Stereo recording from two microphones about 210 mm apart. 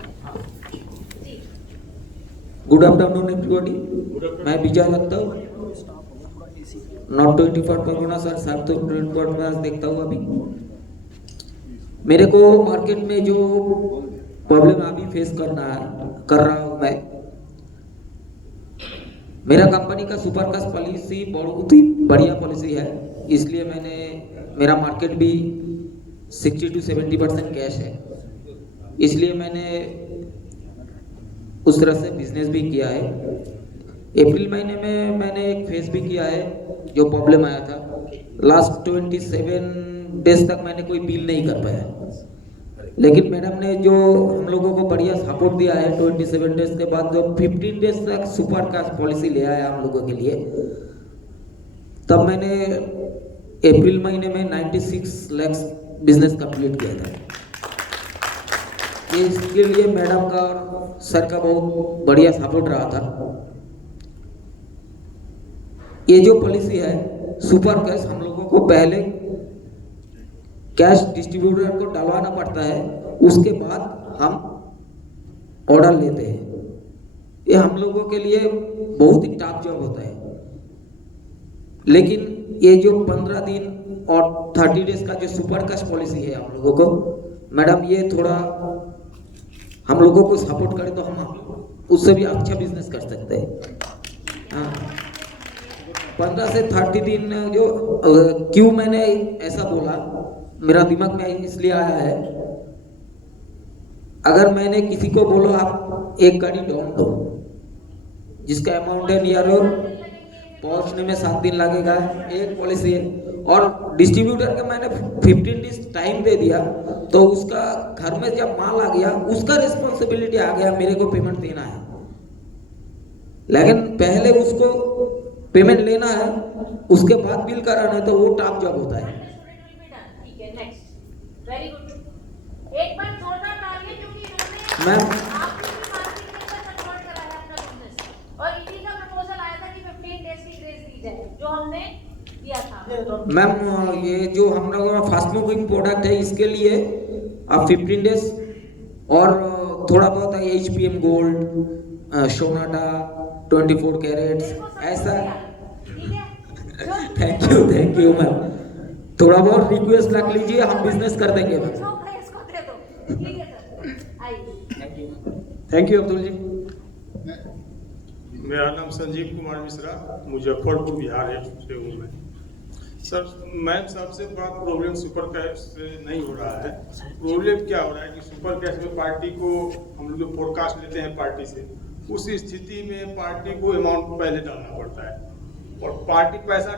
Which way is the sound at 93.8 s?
40° left (ahead or behind).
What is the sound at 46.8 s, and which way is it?
A man's voice, 50° left (ahead or behind).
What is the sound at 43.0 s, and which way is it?
Speech, 50° left (ahead or behind).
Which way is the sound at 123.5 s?
50° left (ahead or behind).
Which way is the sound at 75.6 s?
50° left (ahead or behind).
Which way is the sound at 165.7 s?
50° left (ahead or behind).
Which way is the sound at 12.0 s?
50° left (ahead or behind).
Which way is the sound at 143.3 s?
50° left (ahead or behind).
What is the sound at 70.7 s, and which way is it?
A man's voice, 50° left (ahead or behind).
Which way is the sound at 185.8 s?
50° left (ahead or behind).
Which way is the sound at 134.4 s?
35° right (ahead or behind).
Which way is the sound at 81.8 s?
50° left (ahead or behind).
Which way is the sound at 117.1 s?
50° left (ahead or behind).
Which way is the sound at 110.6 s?
50° left (ahead or behind).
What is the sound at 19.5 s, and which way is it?
A man's voice, 50° left (ahead or behind).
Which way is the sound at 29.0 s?
50° left (ahead or behind).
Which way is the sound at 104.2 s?
50° left (ahead or behind).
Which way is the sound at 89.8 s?
50° left (ahead or behind).